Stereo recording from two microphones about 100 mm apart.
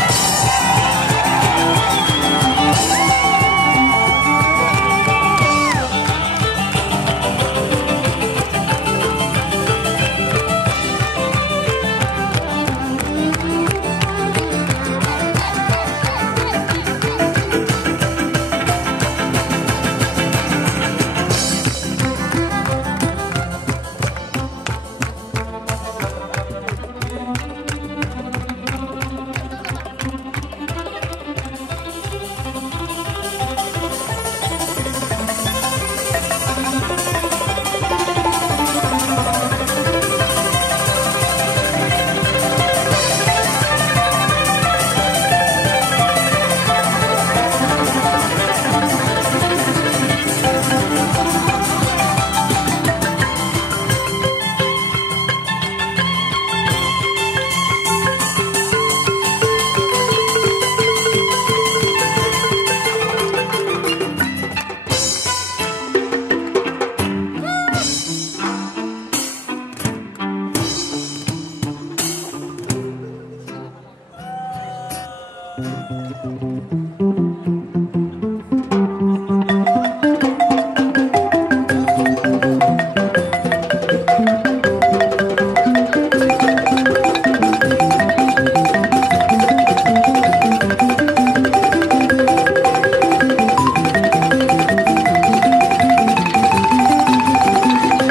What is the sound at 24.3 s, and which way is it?
Music, 5° left (ahead or behind).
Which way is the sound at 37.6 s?
15° left (ahead or behind).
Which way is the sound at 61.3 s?
20° left (ahead or behind).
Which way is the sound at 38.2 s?
35° left (ahead or behind).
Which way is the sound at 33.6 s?
40° left (ahead or behind).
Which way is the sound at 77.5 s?
35° left (ahead or behind).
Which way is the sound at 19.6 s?
15° right (ahead or behind).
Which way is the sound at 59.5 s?
15° left (ahead or behind).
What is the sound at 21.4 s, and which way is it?
Music, 40° right (ahead or behind).